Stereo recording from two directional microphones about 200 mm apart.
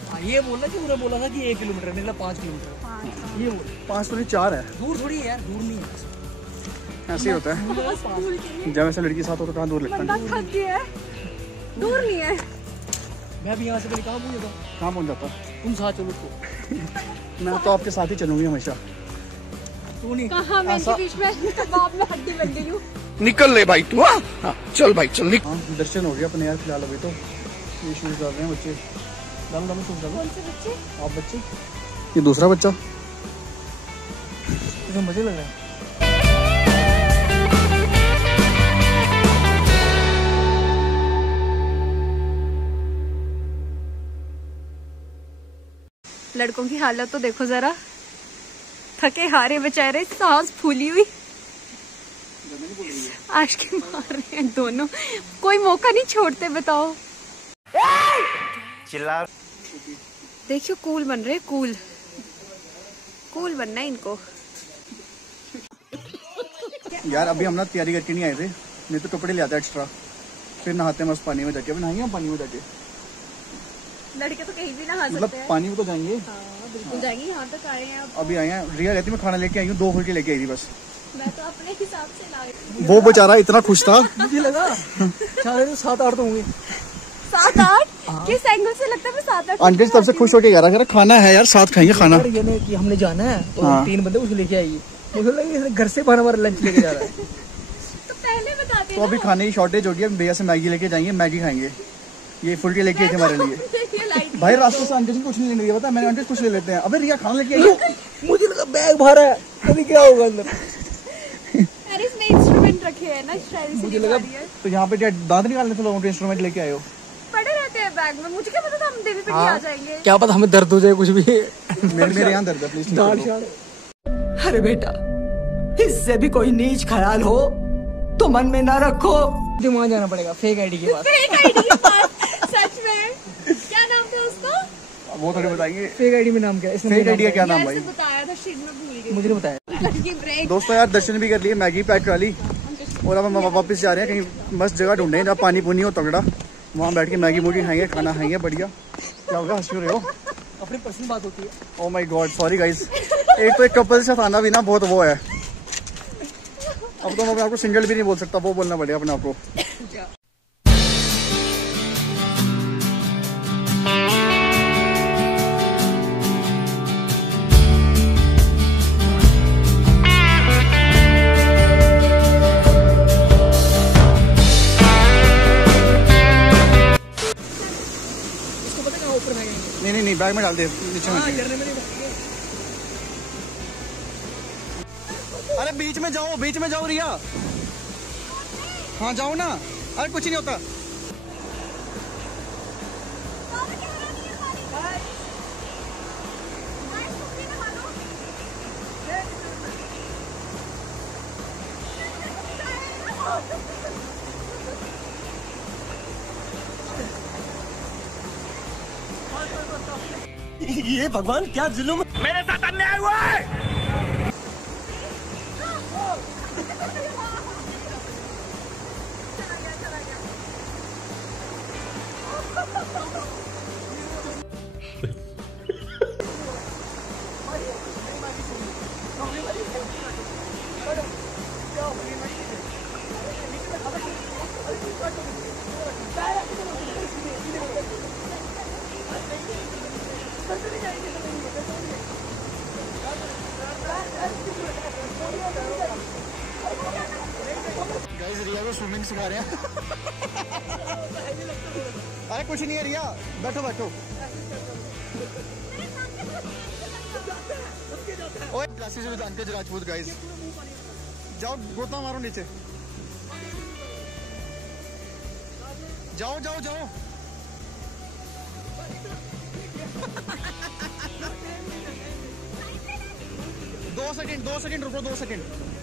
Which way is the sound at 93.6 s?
25° left (ahead or behind).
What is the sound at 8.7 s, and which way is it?
Speech, 10° right (ahead or behind).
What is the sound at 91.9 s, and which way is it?
Speech, 45° left (ahead or behind).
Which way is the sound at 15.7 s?
25° left (ahead or behind).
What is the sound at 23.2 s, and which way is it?
Speech, centre (ahead or behind).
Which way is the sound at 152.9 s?
35° left (ahead or behind).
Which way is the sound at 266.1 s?
5° right (ahead or behind).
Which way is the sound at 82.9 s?
15° left (ahead or behind).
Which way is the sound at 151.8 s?
10° left (ahead or behind).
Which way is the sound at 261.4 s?
10° right (ahead or behind).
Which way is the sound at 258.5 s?
Centre (ahead or behind).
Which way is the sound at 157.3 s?
10° left (ahead or behind).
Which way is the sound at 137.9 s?
35° left (ahead or behind).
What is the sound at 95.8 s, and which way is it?
Speech, 15° left (ahead or behind).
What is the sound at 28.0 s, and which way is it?
Speech, 10° right (ahead or behind).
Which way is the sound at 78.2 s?
10° left (ahead or behind).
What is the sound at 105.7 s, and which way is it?
Speech, 15° left (ahead or behind).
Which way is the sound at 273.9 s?
5° right (ahead or behind).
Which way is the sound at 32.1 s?
15° left (ahead or behind).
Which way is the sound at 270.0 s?
5° right (ahead or behind).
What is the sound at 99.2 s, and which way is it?
Speech, 10° left (ahead or behind).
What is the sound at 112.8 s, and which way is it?
Speech, 30° right (ahead or behind).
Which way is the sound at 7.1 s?
5° left (ahead or behind).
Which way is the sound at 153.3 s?
15° left (ahead or behind).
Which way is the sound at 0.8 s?
40° left (ahead or behind).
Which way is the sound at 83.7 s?
25° left (ahead or behind).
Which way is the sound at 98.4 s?
30° left (ahead or behind).